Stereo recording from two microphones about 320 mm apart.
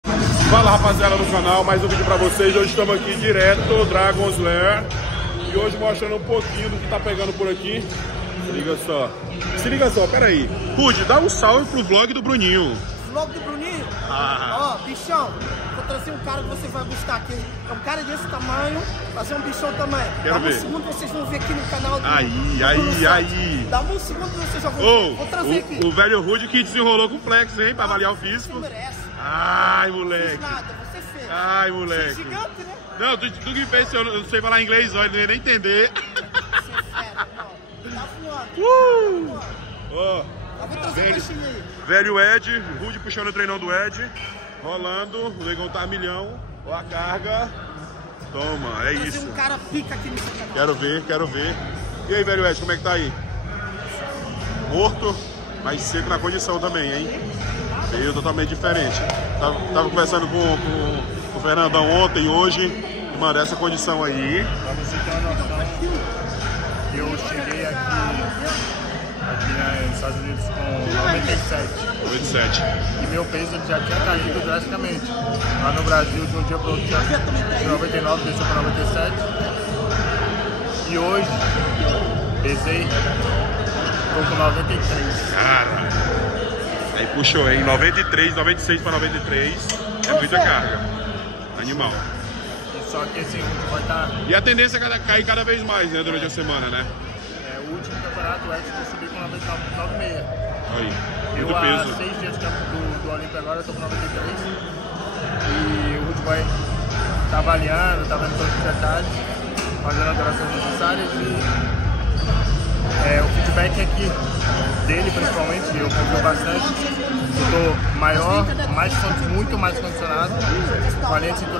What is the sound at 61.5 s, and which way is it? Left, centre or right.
Speech, centre.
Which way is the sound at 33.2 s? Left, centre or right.
Right.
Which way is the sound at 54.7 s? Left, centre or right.
Centre.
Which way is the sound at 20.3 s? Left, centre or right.
Right.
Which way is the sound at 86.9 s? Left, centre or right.
Centre.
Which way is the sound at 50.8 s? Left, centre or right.
Centre.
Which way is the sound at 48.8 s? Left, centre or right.
Centre.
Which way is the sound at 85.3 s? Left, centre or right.
Right.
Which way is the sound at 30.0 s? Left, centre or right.
Centre.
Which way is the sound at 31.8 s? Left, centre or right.
Centre.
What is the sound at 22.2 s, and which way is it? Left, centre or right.
Speech, centre.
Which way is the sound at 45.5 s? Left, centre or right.
Centre.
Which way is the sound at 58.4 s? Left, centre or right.
Centre.